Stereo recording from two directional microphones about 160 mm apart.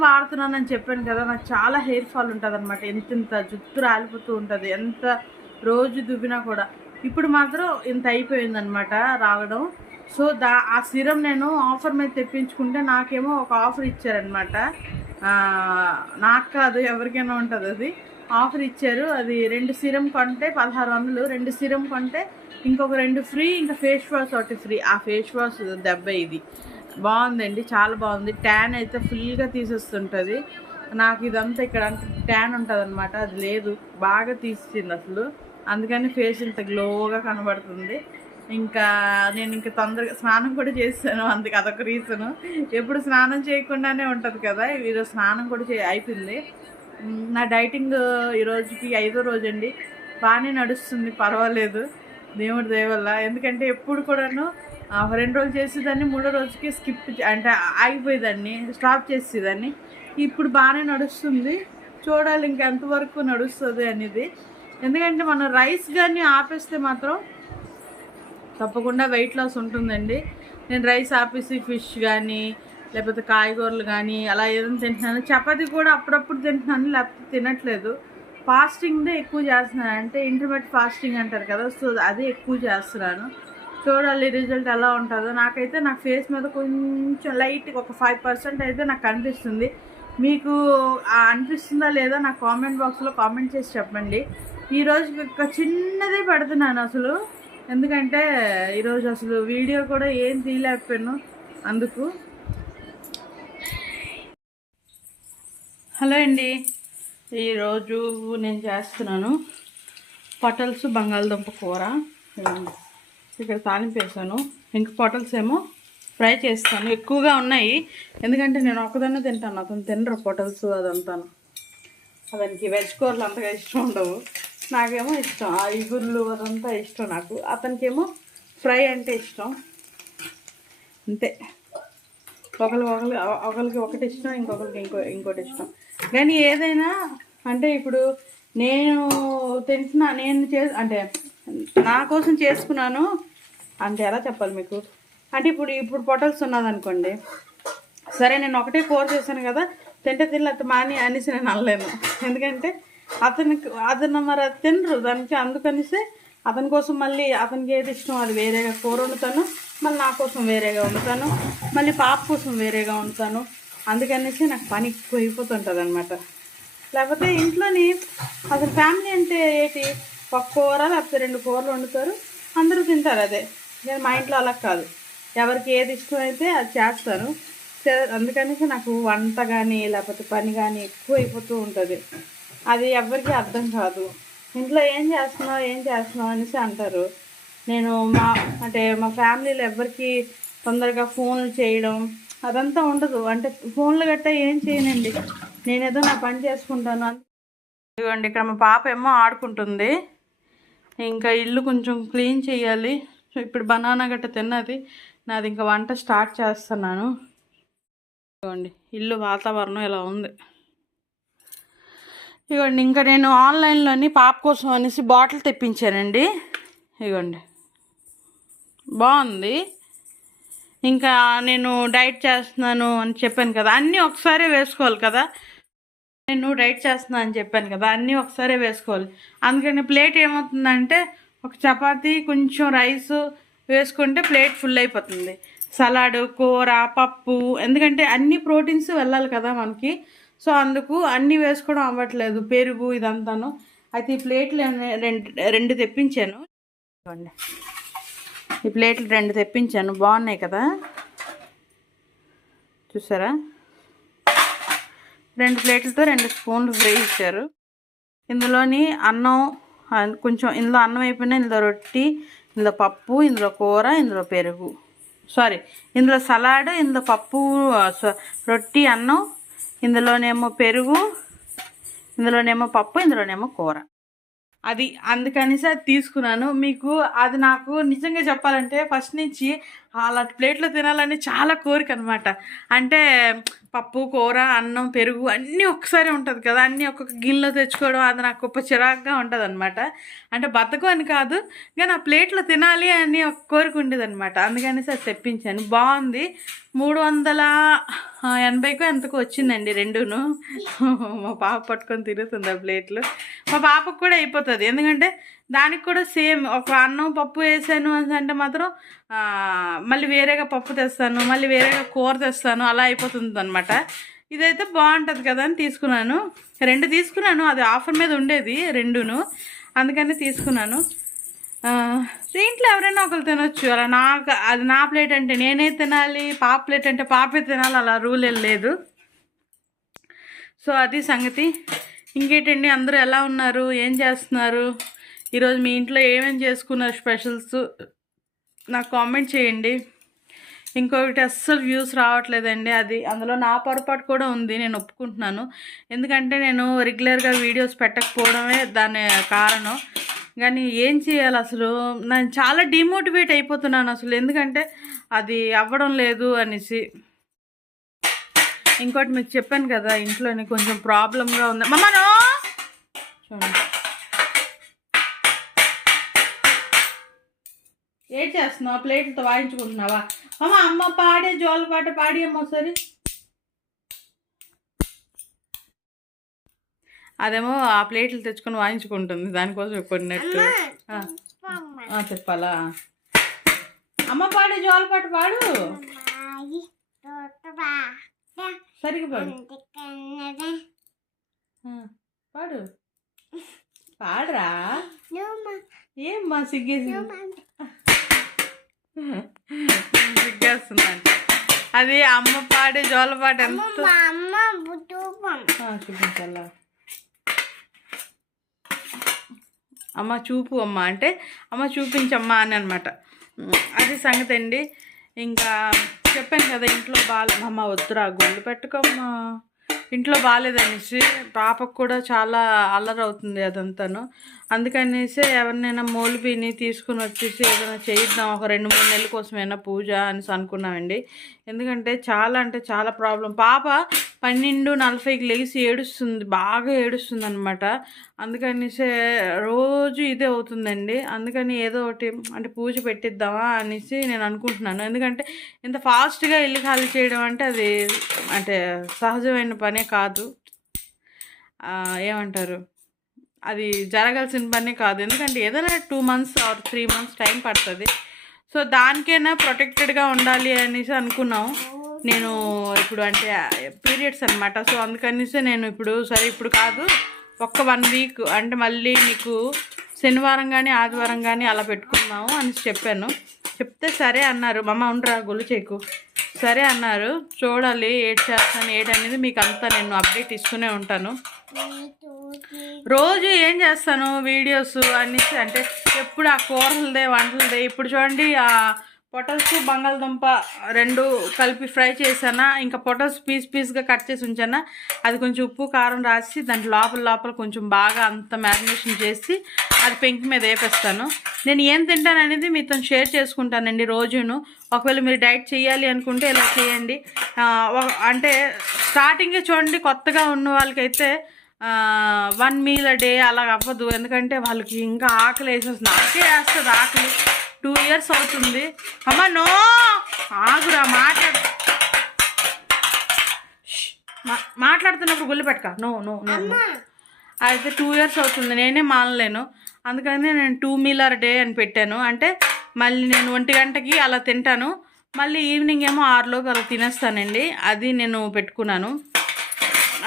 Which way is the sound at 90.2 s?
15° right (ahead or behind).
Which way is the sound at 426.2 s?
5° right (ahead or behind).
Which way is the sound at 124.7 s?
Centre (ahead or behind).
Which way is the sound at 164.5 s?
Centre (ahead or behind).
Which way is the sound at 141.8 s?
Centre (ahead or behind).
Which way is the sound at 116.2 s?
Centre (ahead or behind).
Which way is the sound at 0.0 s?
10° right (ahead or behind).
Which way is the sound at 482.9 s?
5° left (ahead or behind).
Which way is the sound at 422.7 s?
Centre (ahead or behind).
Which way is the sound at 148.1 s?
Centre (ahead or behind).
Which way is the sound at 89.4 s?
Centre (ahead or behind).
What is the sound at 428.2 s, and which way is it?
Speech, centre (ahead or behind).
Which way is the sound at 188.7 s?
Centre (ahead or behind).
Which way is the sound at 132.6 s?
5° left (ahead or behind).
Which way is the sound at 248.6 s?
Centre (ahead or behind).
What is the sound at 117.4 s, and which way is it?
Speech, centre (ahead or behind).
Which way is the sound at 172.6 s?
5° left (ahead or behind).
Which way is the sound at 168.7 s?
5° left (ahead or behind).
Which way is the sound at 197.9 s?
Centre (ahead or behind).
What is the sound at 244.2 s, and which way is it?
Speech, 20° right (ahead or behind).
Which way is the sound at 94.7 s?
15° right (ahead or behind).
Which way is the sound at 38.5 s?
5° right (ahead or behind).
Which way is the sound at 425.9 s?
10° left (ahead or behind).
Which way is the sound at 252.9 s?
Centre (ahead or behind).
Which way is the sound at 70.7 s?
5° right (ahead or behind).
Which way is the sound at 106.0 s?
5° left (ahead or behind).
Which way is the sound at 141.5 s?
Centre (ahead or behind).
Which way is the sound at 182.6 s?
5° left (ahead or behind).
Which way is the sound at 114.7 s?
15° left (ahead or behind).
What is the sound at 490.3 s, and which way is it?
Speech, centre (ahead or behind).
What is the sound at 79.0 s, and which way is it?
A woman's voice, 10° right (ahead or behind).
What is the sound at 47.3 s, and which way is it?
A woman's voice, 5° right (ahead or behind).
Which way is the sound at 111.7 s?
25° left (ahead or behind).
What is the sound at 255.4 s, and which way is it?
Speech, centre (ahead or behind).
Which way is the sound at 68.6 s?
5° right (ahead or behind).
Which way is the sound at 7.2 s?
10° right (ahead or behind).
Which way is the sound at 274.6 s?
5° right (ahead or behind).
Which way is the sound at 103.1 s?
5° right (ahead or behind).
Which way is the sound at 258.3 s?
Centre (ahead or behind).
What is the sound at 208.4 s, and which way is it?
Speech, centre (ahead or behind).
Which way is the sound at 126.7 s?
Centre (ahead or behind).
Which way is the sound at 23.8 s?
5° right (ahead or behind).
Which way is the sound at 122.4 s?
5° left (ahead or behind).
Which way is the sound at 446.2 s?
Centre (ahead or behind).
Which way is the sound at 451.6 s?
Centre (ahead or behind).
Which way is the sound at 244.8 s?
5° right (ahead or behind).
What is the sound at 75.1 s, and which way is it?
A woman's voice, 20° right (ahead or behind).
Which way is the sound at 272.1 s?
Centre (ahead or behind).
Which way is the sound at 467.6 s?
Centre (ahead or behind).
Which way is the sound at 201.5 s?
5° right (ahead or behind).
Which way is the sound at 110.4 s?
10° left (ahead or behind).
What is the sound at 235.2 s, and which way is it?
Speech, 10° right (ahead or behind).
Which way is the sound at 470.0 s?
Centre (ahead or behind).